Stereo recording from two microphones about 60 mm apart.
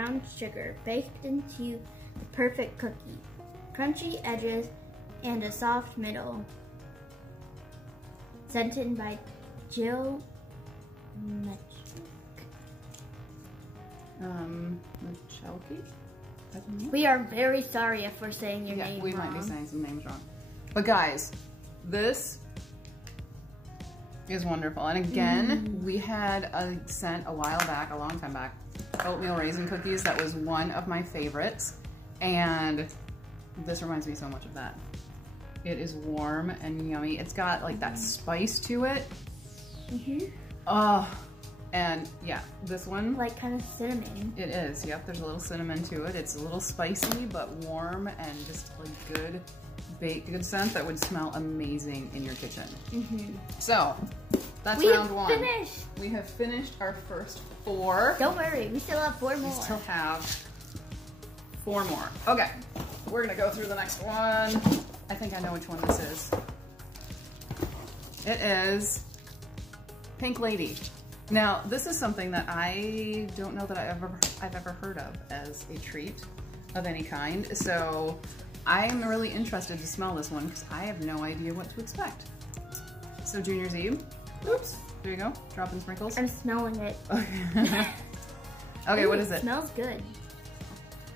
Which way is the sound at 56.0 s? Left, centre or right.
Left.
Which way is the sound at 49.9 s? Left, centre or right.
Left.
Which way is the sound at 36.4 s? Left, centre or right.
Centre.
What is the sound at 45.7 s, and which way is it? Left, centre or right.
Speech, left.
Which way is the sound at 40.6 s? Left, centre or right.
Left.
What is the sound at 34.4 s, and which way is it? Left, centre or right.
A woman's voice, left.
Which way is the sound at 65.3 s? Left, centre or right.
Left.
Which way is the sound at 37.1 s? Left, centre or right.
Left.